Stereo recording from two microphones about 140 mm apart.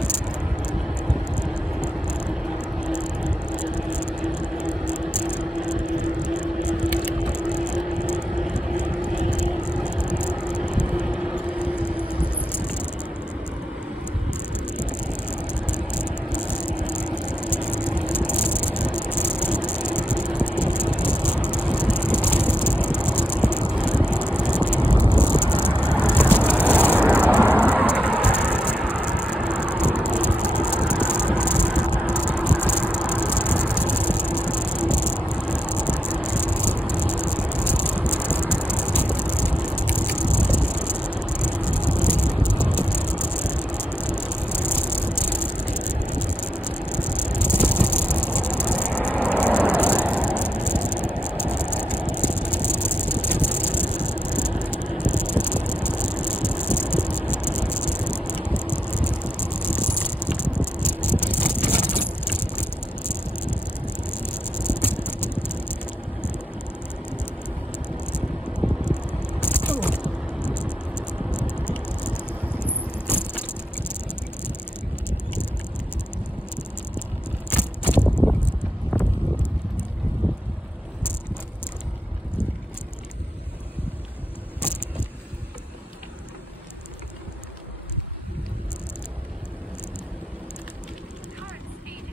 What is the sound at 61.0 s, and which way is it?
Vehicle, 15° left (ahead or behind).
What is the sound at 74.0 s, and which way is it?
Vehicle, 15° left (ahead or behind).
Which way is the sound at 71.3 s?
15° left (ahead or behind).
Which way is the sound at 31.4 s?
15° left (ahead or behind).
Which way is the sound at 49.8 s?
15° left (ahead or behind).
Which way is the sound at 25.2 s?
40° left (ahead or behind).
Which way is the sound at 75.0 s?
40° left (ahead or behind).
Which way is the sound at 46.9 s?
15° left (ahead or behind).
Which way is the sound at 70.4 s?
15° left (ahead or behind).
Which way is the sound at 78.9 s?
15° left (ahead or behind).